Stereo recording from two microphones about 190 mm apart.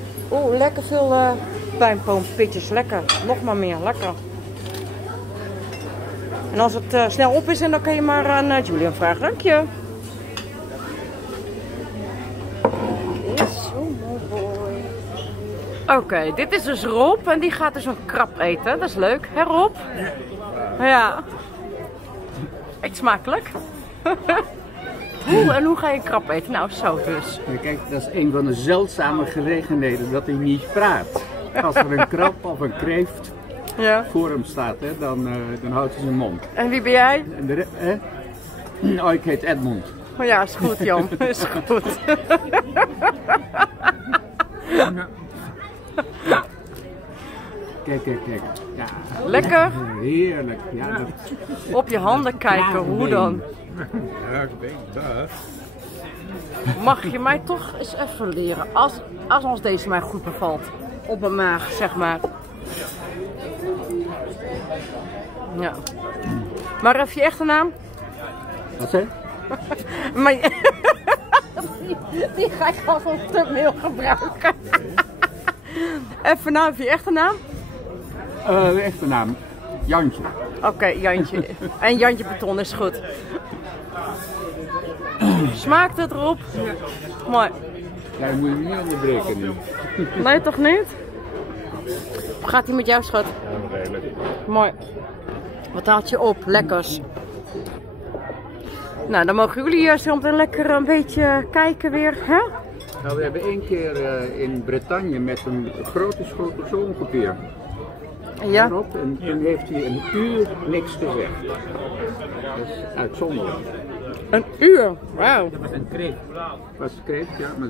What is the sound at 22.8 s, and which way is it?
Speech, 5° right (ahead or behind).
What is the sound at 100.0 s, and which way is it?
A woman's voice, 10° left (ahead or behind).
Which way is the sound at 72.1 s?
15° right (ahead or behind).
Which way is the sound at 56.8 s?
Centre (ahead or behind).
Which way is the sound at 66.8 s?
10° left (ahead or behind).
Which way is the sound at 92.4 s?
25° right (ahead or behind).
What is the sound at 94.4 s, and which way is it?
Speech, 35° right (ahead or behind).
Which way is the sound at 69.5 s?
Centre (ahead or behind).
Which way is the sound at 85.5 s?
5° right (ahead or behind).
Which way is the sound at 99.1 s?
5° right (ahead or behind).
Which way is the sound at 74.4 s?
Centre (ahead or behind).